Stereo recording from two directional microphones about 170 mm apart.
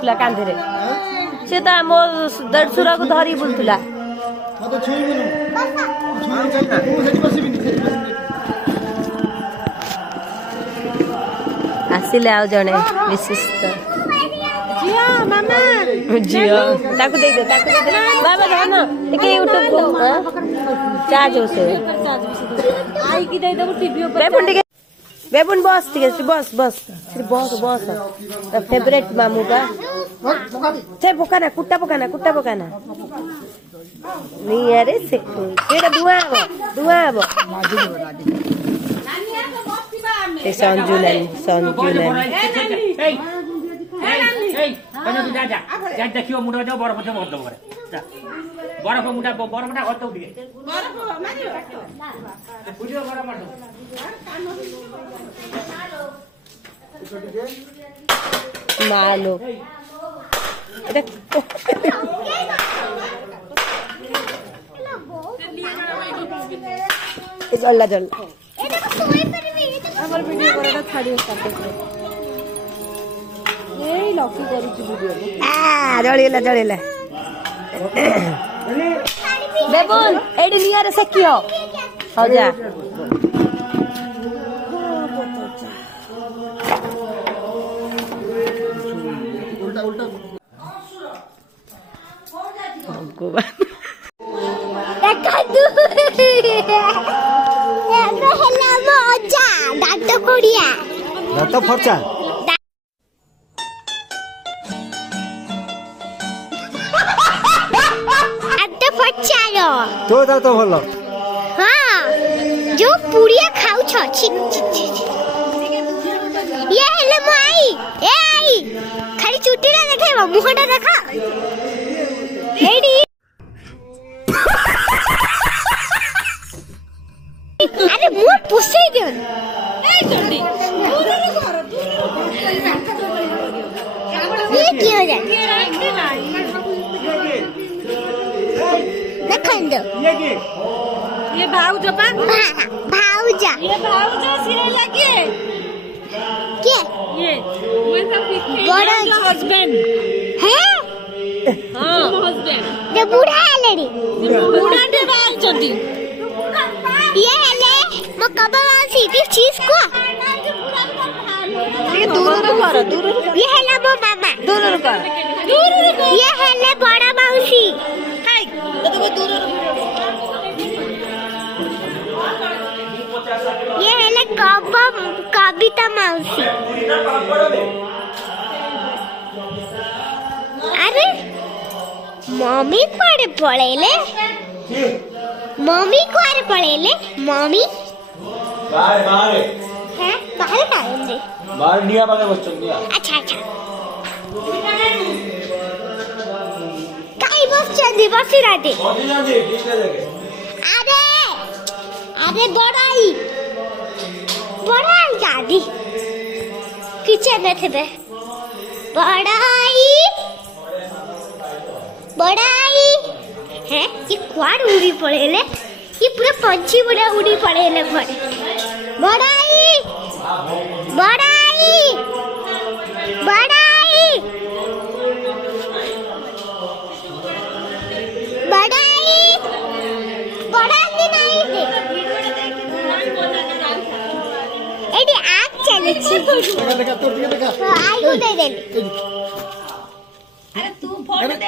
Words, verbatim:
कांधे से तो मो देढ़शुरा को धरी बुलुला आसिले आ जने विशिष्ट जिया मामा जिया ताकू दे दे ताकू दे बाबा धन एके यूट्यूब को चार्ज हो से आई की दे दे टीवी ऊपर बेबुन टिके बेबुन बस टिके बस बस फिर बस बस फेवरेट मामू का से पकाना कुट्टा पकाना कुट्टा पकाना नहीं अरे से केड़ा दुआ आबो दुआ आबो ए संजू नानी संजू नानी ए कनो तू जा जा जा देखियो मुडा जाओ बरफ मत मत करे जा बरफ मुडा बरफ मुडा हत उठिए बरफ मारियो बुझियो बरफ मार मालो এটা इस अल्लाह जल এটা কোই পারবি আমার ভিডিও করাটা ছাড়িও কাটতে এই লকি করুছি ভিডিও আ জড়িলা জড়িলা বেবুন এডি নিয়ারে সেকিও हो जा उल्टा उल्टा भगवान एक दू एनो हेला मजा दांत कोड़िया दांत फरचा दांत फरचारो तो दांत भलो हां जो पुड़िया खाउ छ छी ये हेले मो आई ए आई खाली चुटीरा देखेबो मुखटा देखा एडी अरे मुंह पुसई देन ए जल्दी दूर घर ये की हो जाए देखन दो ये की ये भाऊजा पा भाऊजा ये भाऊजा सिरे लगे के ये मेरा बड़ा हस्बैंड है हां हस्बैंड ये बूढ़ा है लड़ी बूढ़ा दे बाल चंदी ये ले म कब आसी दिस चीज को ये दूर रो कर दूर ये है मो मामा दूर रो कर दूर रो ये है ले बड़ा मौसी हाय तो दूर ये है ले कब कविता मौसी अरे मम्मी कुआरे पळेले मम्मी कुआरे पळेले मम्मी बाहर बाहर हैं बाहर कांदे बाहर निया बागे बच्चन निया अच्छा अच्छा काई बच्चन दी बसी राते बसी जांदे ठीक है देखे अरे अरे बड़ाई बड़ाई दादी किचन में थे बे बड़ाई बड़ाई है ये क्वाड उड़ी पड़ेले ये पूरा पंछी बड़ा उड़ी पड़ेले घरे बड़ाई बड़ाई बड़ाई बड़ाई बड़ाई नहीं दे एडी आग चले छी देखा तो देखा आइगो दे दे अरे तू फोन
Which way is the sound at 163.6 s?
10° left (ahead or behind).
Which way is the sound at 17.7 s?
20° left (ahead or behind).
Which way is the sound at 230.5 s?
30° left (ahead or behind).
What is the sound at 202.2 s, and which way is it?
A child's voice, 40° left (ahead or behind).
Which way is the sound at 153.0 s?
5° left (ahead or behind).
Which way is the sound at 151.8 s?
10° left (ahead or behind).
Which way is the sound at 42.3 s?
10° left (ahead or behind).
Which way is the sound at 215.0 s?
5° left (ahead or behind).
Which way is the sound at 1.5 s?
10° left (ahead or behind).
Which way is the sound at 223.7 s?
15° left (ahead or behind).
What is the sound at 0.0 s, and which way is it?
Speech, centre (ahead or behind).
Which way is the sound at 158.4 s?
45° left (ahead or behind).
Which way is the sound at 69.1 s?
55° left (ahead or behind).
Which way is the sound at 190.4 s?
30° left (ahead or behind).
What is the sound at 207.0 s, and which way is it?
Speech, 10° left (ahead or behind).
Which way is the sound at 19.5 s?
30° left (ahead or behind).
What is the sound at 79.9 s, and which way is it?
A woman's voice, 20° left (ahead or behind).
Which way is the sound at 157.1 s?
35° left (ahead or behind).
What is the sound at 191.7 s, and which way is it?
A man's voice, 30° right (ahead or behind).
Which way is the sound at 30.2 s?
25° left (ahead or behind).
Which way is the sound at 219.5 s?
10° left (ahead or behind).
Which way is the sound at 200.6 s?
20° left (ahead or behind).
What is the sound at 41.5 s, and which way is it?
Speech, 45° left (ahead or behind).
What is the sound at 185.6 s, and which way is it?
A child's voice, 10° left (ahead or behind).